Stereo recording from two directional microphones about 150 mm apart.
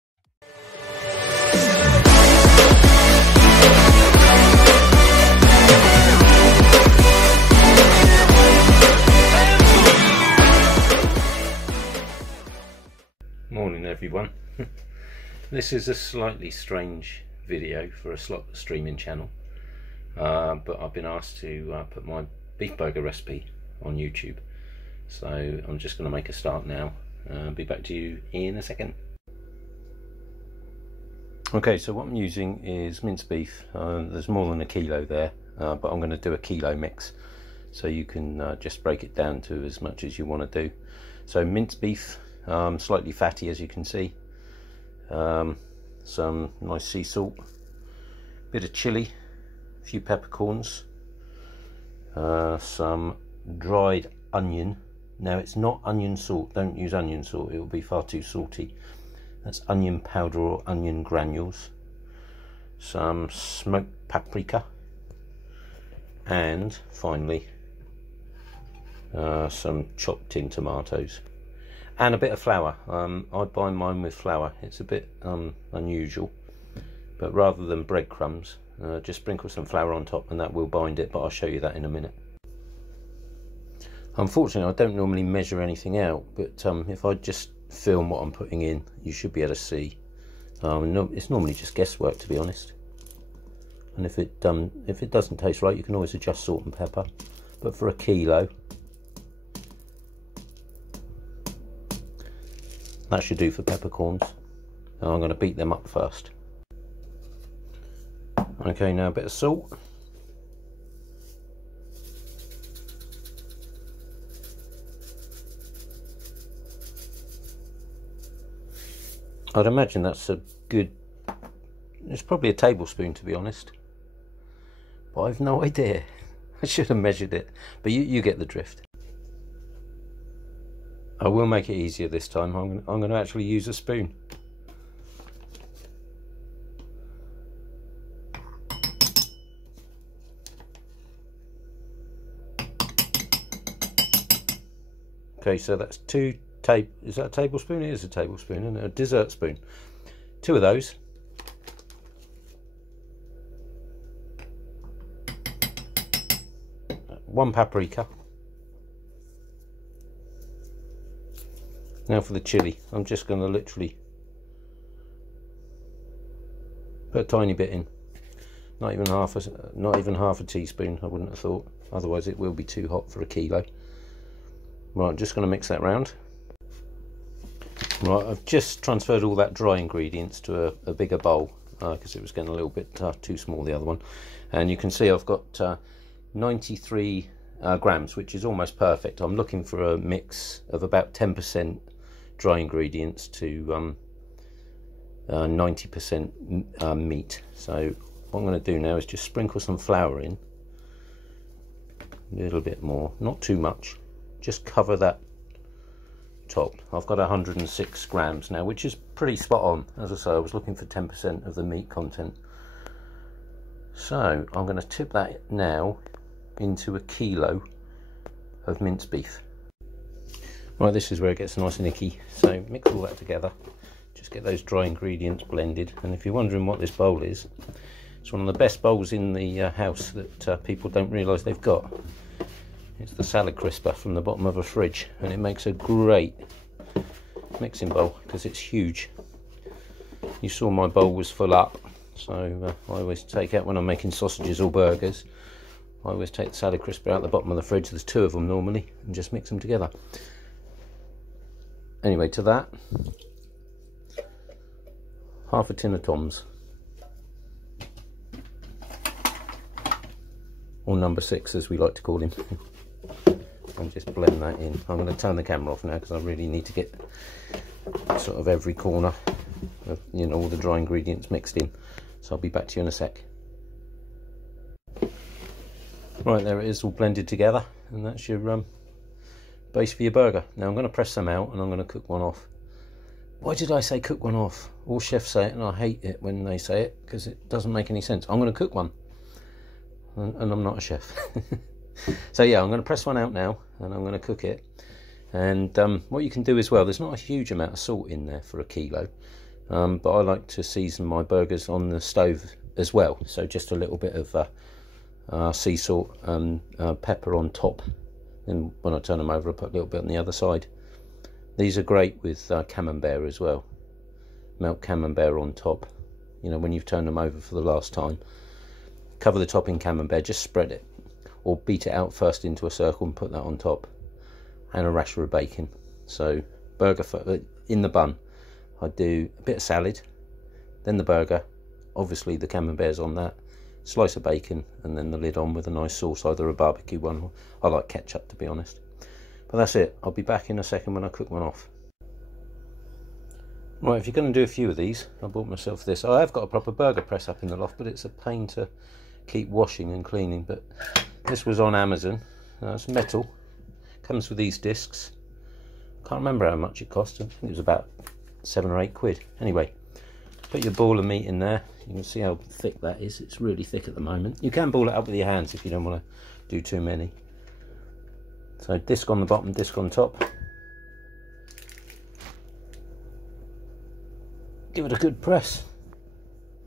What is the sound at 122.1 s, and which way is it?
Speech, 5° right (ahead or behind).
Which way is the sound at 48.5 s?
30° right (ahead or behind).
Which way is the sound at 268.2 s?
15° left (ahead or behind).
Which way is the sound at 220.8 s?
5° right (ahead or behind).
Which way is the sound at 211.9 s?
25° right (ahead or behind).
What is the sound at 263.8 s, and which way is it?
Speech, 20° left (ahead or behind).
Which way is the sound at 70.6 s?
5° right (ahead or behind).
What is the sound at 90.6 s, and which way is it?
Speech, 10° right (ahead or behind).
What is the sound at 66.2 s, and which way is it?
Speech, centre (ahead or behind).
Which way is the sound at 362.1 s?
25° left (ahead or behind).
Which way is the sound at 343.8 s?
10° left (ahead or behind).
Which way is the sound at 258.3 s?
60° left (ahead or behind).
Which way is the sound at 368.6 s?
20° left (ahead or behind).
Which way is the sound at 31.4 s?
5° right (ahead or behind).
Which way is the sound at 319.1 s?
Centre (ahead or behind).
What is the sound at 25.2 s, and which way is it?
Speech, 15° right (ahead or behind).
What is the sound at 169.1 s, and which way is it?
Speech, centre (ahead or behind).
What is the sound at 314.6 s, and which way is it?
Speech, centre (ahead or behind).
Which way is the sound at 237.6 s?
5° right (ahead or behind).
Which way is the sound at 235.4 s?
Centre (ahead or behind).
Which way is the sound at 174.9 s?
5° left (ahead or behind).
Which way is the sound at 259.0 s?
60° left (ahead or behind).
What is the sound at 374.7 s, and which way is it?
Speech, 25° left (ahead or behind).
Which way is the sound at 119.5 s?
20° right (ahead or behind).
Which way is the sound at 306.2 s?
Centre (ahead or behind).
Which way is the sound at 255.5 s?
10° left (ahead or behind).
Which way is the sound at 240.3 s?
Centre (ahead or behind).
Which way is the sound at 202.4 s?
Centre (ahead or behind).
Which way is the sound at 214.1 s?
15° right (ahead or behind).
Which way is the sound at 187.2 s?
10° right (ahead or behind).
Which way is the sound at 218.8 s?
10° right (ahead or behind).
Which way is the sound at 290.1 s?
5° left (ahead or behind).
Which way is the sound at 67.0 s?
15° right (ahead or behind).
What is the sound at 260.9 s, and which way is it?
Speech, 10° left (ahead or behind).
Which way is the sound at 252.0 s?
15° left (ahead or behind).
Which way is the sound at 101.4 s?
20° right (ahead or behind).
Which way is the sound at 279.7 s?
Centre (ahead or behind).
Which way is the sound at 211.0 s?
30° right (ahead or behind).